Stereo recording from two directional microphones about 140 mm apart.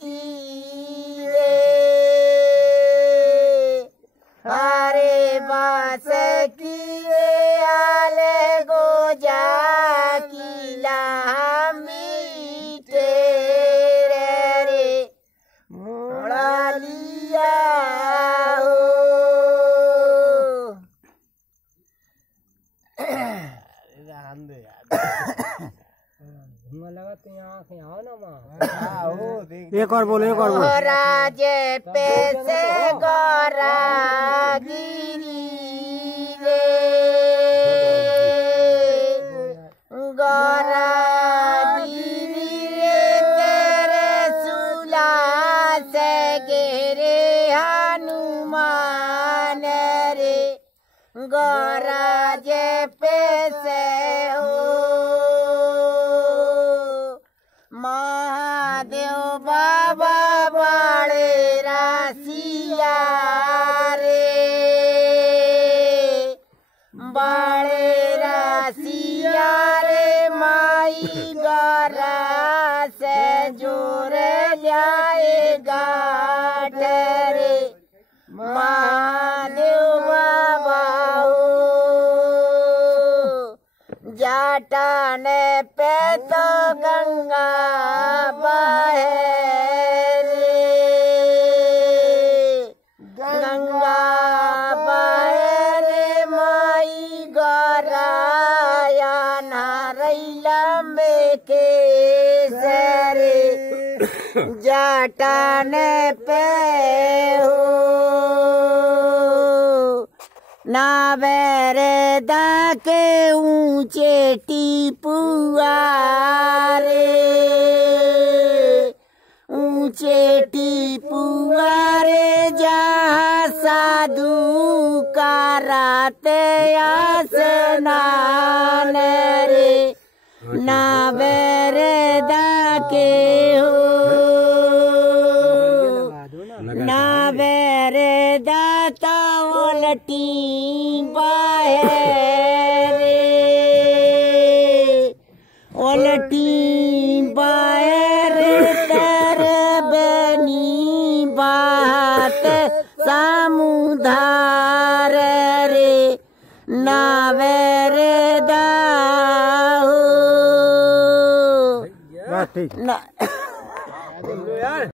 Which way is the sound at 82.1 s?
Centre (ahead or behind).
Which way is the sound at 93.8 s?
Centre (ahead or behind).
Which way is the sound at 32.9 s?
10° left (ahead or behind).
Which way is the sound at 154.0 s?
10° right (ahead or behind).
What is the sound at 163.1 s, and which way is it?
Cough, 15° right (ahead or behind).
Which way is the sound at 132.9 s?
45° left (ahead or behind).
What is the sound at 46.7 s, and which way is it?
Music, centre (ahead or behind).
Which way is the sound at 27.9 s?
45° right (ahead or behind).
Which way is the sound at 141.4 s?
40° left (ahead or behind).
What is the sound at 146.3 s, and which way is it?
Music, 60° left (ahead or behind).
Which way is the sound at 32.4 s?
20° right (ahead or behind).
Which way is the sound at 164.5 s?
15° right (ahead or behind).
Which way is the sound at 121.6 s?
5° left (ahead or behind).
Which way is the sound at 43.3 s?
Centre (ahead or behind).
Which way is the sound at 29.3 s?
20° right (ahead or behind).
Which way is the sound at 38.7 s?
25° right (ahead or behind).